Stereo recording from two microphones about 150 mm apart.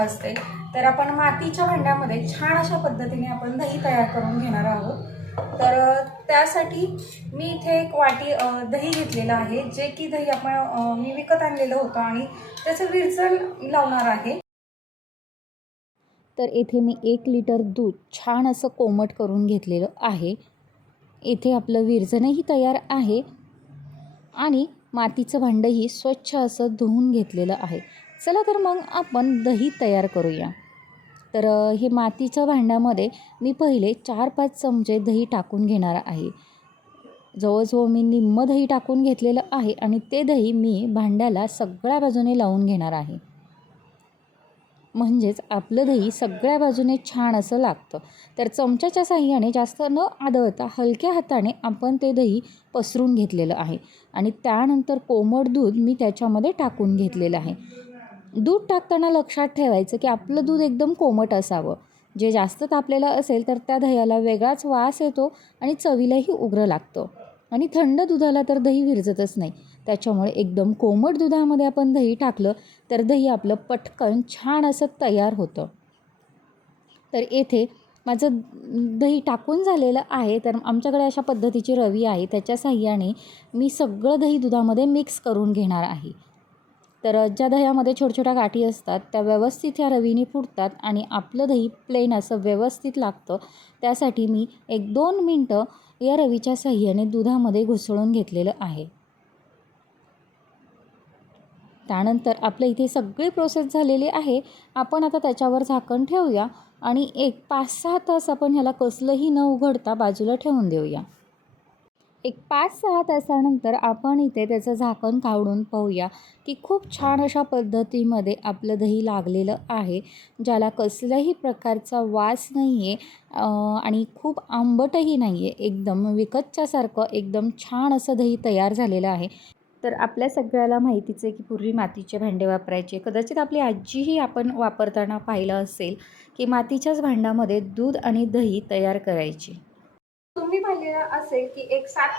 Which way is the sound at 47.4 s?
30° left (ahead or behind).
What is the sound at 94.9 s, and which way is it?
A woman's voice, 30° left (ahead or behind).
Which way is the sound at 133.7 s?
35° right (ahead or behind).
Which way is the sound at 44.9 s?
35° left (ahead or behind).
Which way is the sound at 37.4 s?
30° left (ahead or behind).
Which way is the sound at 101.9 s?
30° left (ahead or behind).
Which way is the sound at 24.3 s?
30° left (ahead or behind).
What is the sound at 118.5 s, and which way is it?
A woman's voice, 35° left (ahead or behind).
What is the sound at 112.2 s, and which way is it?
A woman's voice, 35° left (ahead or behind).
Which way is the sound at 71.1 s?
30° left (ahead or behind).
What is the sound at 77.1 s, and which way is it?
A woman's voice, 35° left (ahead or behind).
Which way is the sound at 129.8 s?
10° left (ahead or behind).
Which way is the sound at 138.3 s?
35° right (ahead or behind).